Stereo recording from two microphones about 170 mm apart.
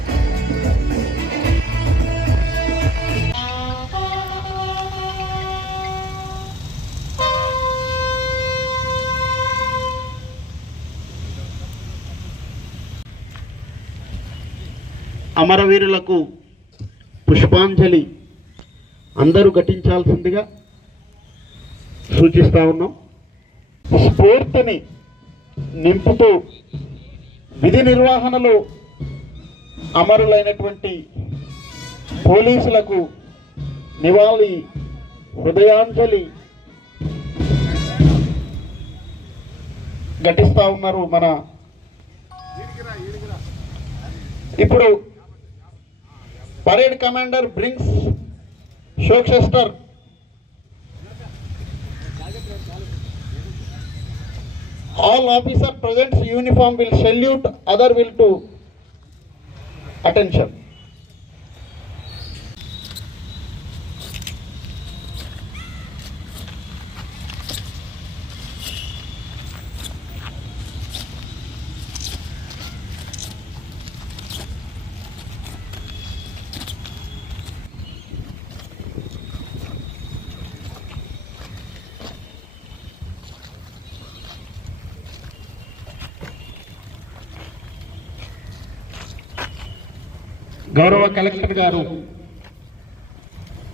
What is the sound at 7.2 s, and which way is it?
Music, 30° left (ahead or behind).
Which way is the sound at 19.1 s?
35° right (ahead or behind).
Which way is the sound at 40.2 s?
25° left (ahead or behind).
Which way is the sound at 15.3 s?
40° right (ahead or behind).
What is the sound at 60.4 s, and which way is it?
Speech, 35° left (ahead or behind).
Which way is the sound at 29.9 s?
30° left (ahead or behind).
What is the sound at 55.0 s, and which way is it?
Speech, 35° left (ahead or behind).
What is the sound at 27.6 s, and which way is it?
A man's voice, 30° left (ahead or behind).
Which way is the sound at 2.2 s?
90° right.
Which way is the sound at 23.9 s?
40° left (ahead or behind).